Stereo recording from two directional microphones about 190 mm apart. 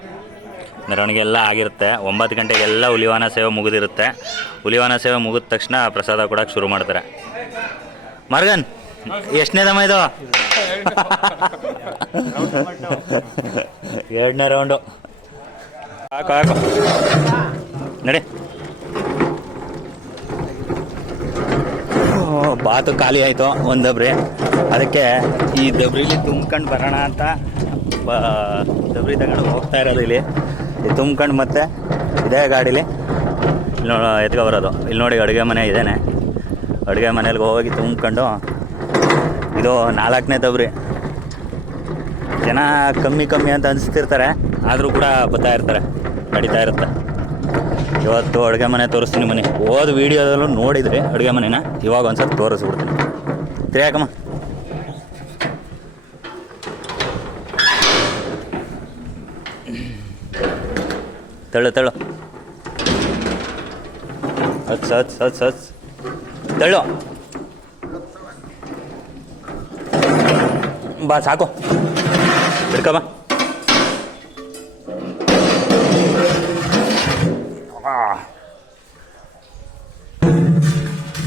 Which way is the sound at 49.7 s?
30° right (ahead or behind).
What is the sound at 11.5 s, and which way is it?
Speech, 5° left (ahead or behind).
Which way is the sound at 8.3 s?
20° left (ahead or behind).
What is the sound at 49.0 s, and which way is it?
Speech, 40° right (ahead or behind).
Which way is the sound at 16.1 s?
5° right (ahead or behind).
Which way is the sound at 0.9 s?
30° left (ahead or behind).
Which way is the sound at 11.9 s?
25° left (ahead or behind).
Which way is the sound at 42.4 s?
15° right (ahead or behind).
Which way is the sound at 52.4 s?
15° right (ahead or behind).